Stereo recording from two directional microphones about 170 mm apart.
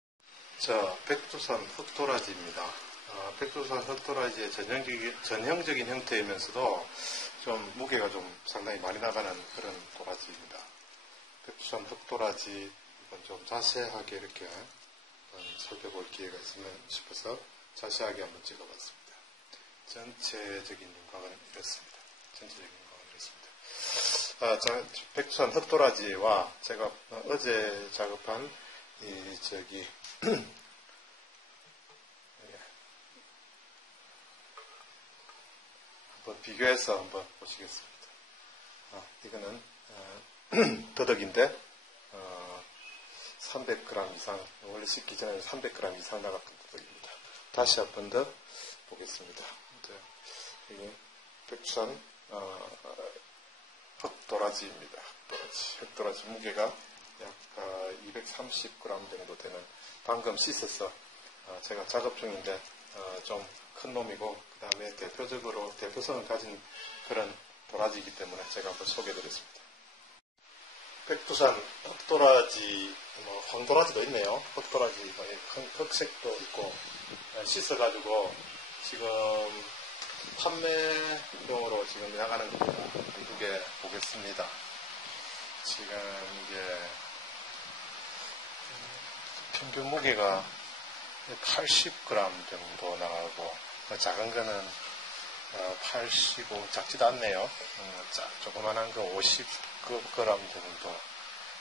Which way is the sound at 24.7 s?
Centre (ahead or behind).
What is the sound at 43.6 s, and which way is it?
Speech, 10° left (ahead or behind).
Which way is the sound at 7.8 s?
15° left (ahead or behind).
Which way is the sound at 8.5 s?
5° left (ahead or behind).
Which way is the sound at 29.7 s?
20° left (ahead or behind).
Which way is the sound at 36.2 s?
5° left (ahead or behind).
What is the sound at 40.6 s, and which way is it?
Music, 10° left (ahead or behind).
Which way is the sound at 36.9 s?
10° left (ahead or behind).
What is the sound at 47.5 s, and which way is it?
Speech, 25° left (ahead or behind).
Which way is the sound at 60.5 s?
10° left (ahead or behind).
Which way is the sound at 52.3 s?
5° left (ahead or behind).